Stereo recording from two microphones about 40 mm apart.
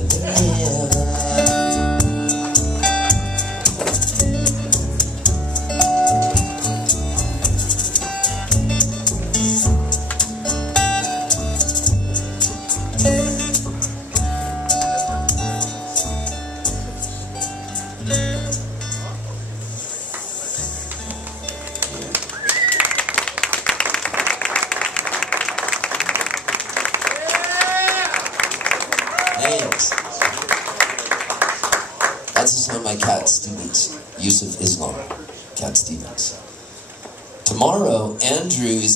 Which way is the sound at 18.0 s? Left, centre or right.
Centre.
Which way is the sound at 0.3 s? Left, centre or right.
Left.